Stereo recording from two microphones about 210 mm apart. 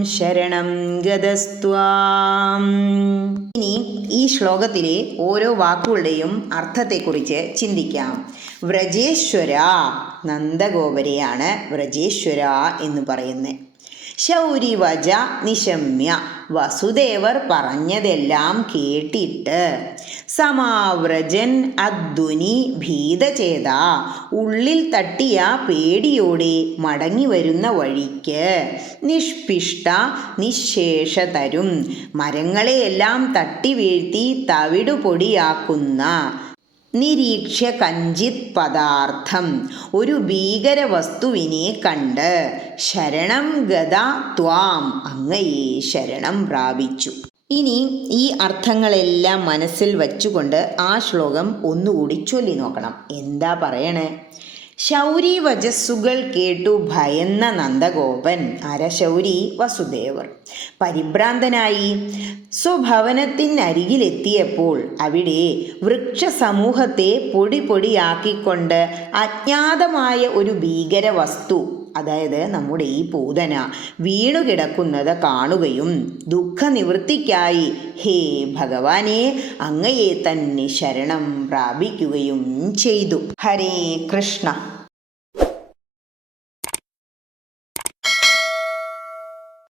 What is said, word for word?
ശരണം ഗതസ്ത്വാം. ഇനി ഈ ശ്ലോകത്തിലെ ഓരോ വാക്കുകളുടെയും അർത്ഥത്തെക്കുറിച്ച് ചിന്തിക്കാം. വ്രജേശ്വര, നന്ദഗോപരെയാണ് വ്രജേശ്വര എന്ന് പറയുന്നത്. ശൗരിവച നിശമ്യ, വസുദേവർ പറഞ്ഞതെല്ലാം കേട്ടിട്ട്. സമാവ്രജൻ അദ്ദുനി ഭീതചേത, ഉള്ളിൽ തട്ടിയ പേടിയോടെ മടങ്ങി വരുന്ന വഴിക്ക്. നിഷ്പിഷ്ട നിശേഷതരും, മരങ്ങളെയെല്ലാം തട്ടി വീഴ്ത്തി തവിടുപൊടിയാക്കുന്ന. നിരീക്ഷ്യ കഞ്ചിത് പദാർത്ഥം, ഒരു ഭീകര വസ്തുവിനെ കണ്ട്. ശരണം ഗത ത്വാം, അങ്ങയെ ശരണം പ്രാപിച്ചു. ഇനി ഈ അർത്ഥങ്ങളെല്ലാം മനസ്സിൽ വച്ചുകൊണ്ട് ആ ശ്ലോകം ഒന്നുകൂടി ചൊല്ലി നോക്കണം. എന്താ പറയണേ? ശൗരി വചസ്സുകൾ കേട്ടു ഭയന്ന നന്ദഗോപൻ, അരശൗരി വസുദേവർ, പരിഭ്രാന്തനായി സ്വഭവനത്തിനരികിലെത്തിയപ്പോൾ അവിടെ വൃക്ഷസമൂഹത്തെ പൊടി പൊടിയാക്കിക്കൊണ്ട് അജ്ഞാതമായ ഒരു ഭീകര വസ്തു, അതായത് നമ്മുടെ ഈ പൂതന, വീണുകിടക്കുന്നത് കാണുകയും ദുഃഖനിവൃത്തിക്കായി ഹേ ഭഗവാനെ അങ്ങയെ തന്നെ ശരണം പ്രാപിക്കുകയും ചെയ്തു. ഹരേ കൃഷ്ണ.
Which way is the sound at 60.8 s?
10° right (ahead or behind).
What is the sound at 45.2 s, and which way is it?
Speech, centre (ahead or behind).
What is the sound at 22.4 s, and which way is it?
Speech, 5° right (ahead or behind).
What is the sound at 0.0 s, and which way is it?
Speech, 5° right (ahead or behind).